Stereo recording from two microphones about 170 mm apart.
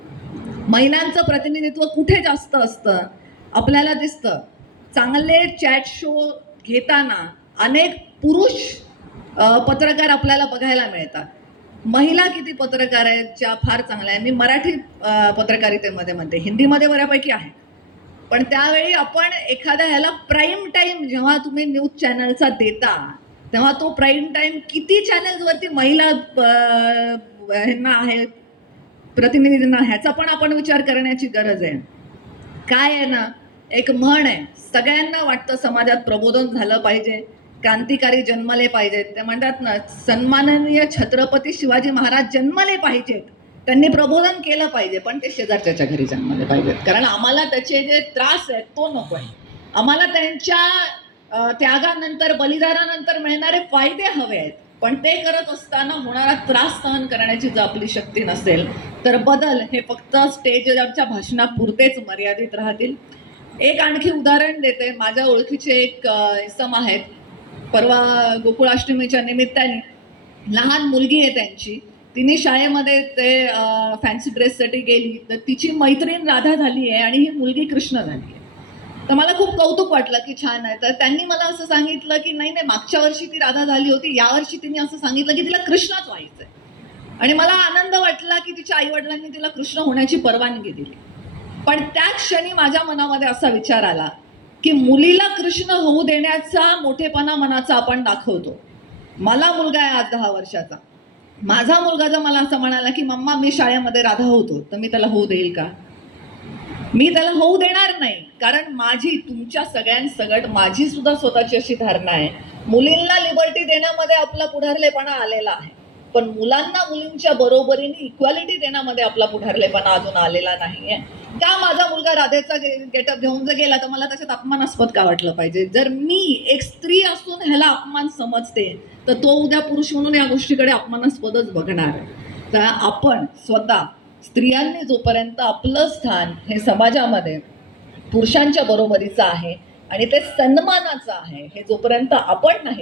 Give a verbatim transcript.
महिलांचं प्रतिनिधित्व कुठे जास्त असतं आपल्याला दिसतं. चांगले चॅट शो घेताना अनेक पुरुष पत्रकार आपल्याला बघायला मिळतात. महिला किती पत्रकार आहेत ज्या फार चांगल्या आहेत. मी मराठी पत्रकारितेमध्ये म्हणते, हिंदीमध्ये बऱ्यापैकी आहे. पण त्यावेळी आपण एखाद्या ह्याला प्राईम टाईम जेव्हा तुम्ही न्यूज चॅनलचा देता तेव्हा तो प्राईम टाईम किती चॅनल्सवरती महिला ह्यांना आहे, प्रतिनिधींना, ह्याचा पण आपण विचार करण्याची गरज आहे. काय आहे ना, एक म्हण आहे, सगळ्यांना वाटतं समाजात प्रबोधन झालं पाहिजे, क्रांतिकारी जन्मले पाहिजेत. ते म्हणतात ना, सन्माननीय छत्रपती शिवाजी महाराज जन्मले पाहिजेत, त्यांनी प्रबोधन केलं पाहिजे, पण ते शेजारच्याच्या घरी जन्मले पाहिजेत. कारण आम्हाला त्याचे जे त्रास आहेत तो नको आहे. आम्हाला त्यांच्या त्यागानंतर, बलिदानानंतर मिळणारे फायदे हवे आहेत. पण ते करत असताना होणारा त्रास सहन करण्याची जर आपली शक्ती नसेल तर बदल हे फक्त स्टेजवरच्या भाषणापुरतेच मर्यादित राहतील. एक आणखी उदाहरण देते. माझ्या ओळखीचे एक इसम आहेत, परवा गोकुळाष्टमीच्या निमित्ताने लहान मुलगी आहे त्यांची, तिने शाळेमध्ये ते फॅन्सी ड्रेससाठी गेली तर तिची मैत्रीण राधा झाली आहे आणि ही मुलगी कृष्ण झाली आहे. तर मला खूप कौतुक वाटलं की छान आहे. तर त्यांनी मला असं सांगितलं की नाही नाही मागच्या वर्षी ती राधा झाली होती, यावर्षी तिने असं सांगितलं की तिला कृष्णच व्हायचं आहे. आणि मला आनंद वाटला की तिच्या आईवडिलांनी तिला कृष्ण होण्याची परवानगी दिली. पण त्या क्षणी माझ्या मनामध्ये असा विचार आला की मुलीला कृष्ण होऊ देण्याचा मोठेपणा मनाचा आपण दाखवतो. मला मुलगा आहे आज दहा वर्षाचा, माझा मुलगा जर मला असं म्हणाला की मम्मा मी शाळेमध्ये राधा होतो, तर मी त्याला होऊ देईल का? मी त्याला होऊ देणार नाही. कारण माझी, तुमच्या सगळ्यांसगट माझी सुद्धा स्वतःची अशी धारणा आहे, मुलींना लिबर्टी देण्यामध्ये आपला पुढारलेपणा आलेला आहे, पण मुलांना मुलींच्या बरोबरीने इक्वॅलिटी देण्यामध्ये आपला पुढारलेपणा अजून आलेला नाहीये. का माझा मुलगा राधेचा गेटअप घेऊन जर गेला तर मला त्याच्यात अपमानास्पद का वाटलं पाहिजे? जर मी एक स्त्री असून ह्याला अपमान समजते तर तो उद्या पुरुष म्हणून या गोष्टीकडे अपमानास्पदच बघणार. तर आपण स्वतः स्त्रियांनी जोपर्यंत आपलं स्थान हे समाजामध्ये पुरुषांच्या बरोबरीचं आहे आणि ते सन्मानाचं आहे, हे जोपर्यंत आपण नाही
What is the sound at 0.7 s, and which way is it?
A man's voice, 60° right (ahead or behind).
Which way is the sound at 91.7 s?
50° right (ahead or behind).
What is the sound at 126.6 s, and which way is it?
A woman's voice, 50° right (ahead or behind).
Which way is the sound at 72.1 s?
55° right (ahead or behind).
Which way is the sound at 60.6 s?
55° right (ahead or behind).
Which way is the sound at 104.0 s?
50° right (ahead or behind).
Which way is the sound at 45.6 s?
25° right (ahead or behind).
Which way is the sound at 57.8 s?
25° right (ahead or behind).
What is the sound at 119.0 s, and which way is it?
A man's voice, 40° right (ahead or behind).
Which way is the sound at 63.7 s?
55° right (ahead or behind).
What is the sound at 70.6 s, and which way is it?
A woman's voice, 50° right (ahead or behind).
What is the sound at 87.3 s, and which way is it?
A woman's voice, 50° right (ahead or behind).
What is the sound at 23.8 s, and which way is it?
A woman's voice, 60° right (ahead or behind).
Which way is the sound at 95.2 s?
50° right (ahead or behind).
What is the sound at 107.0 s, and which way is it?
A woman's voice, 50° right (ahead or behind).